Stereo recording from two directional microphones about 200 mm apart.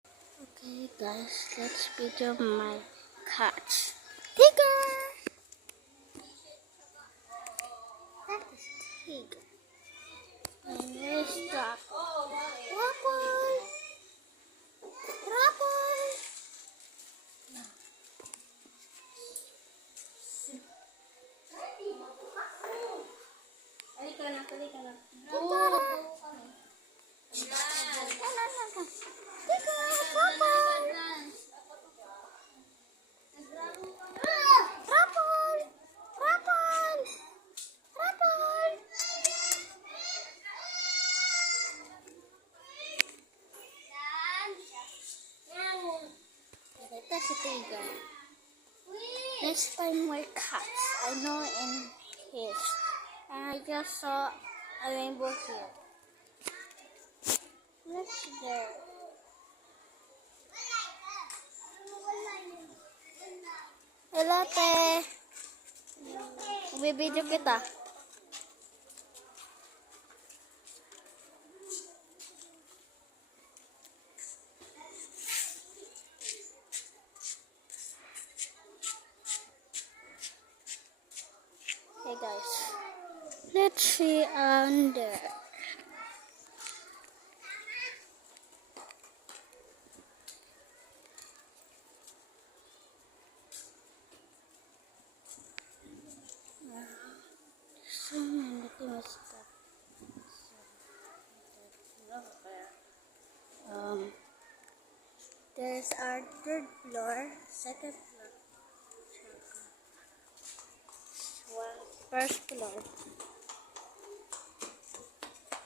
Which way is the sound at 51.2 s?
5° left (ahead or behind).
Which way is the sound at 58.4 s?
25° right (ahead or behind).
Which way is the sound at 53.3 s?
10° right (ahead or behind).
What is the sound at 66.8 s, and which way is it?
Child singing, 10° right (ahead or behind).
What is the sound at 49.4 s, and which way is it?
A child's voice, 20° right (ahead or behind).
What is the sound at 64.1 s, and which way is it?
Child singing, 10° right (ahead or behind).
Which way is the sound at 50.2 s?
5° right (ahead or behind).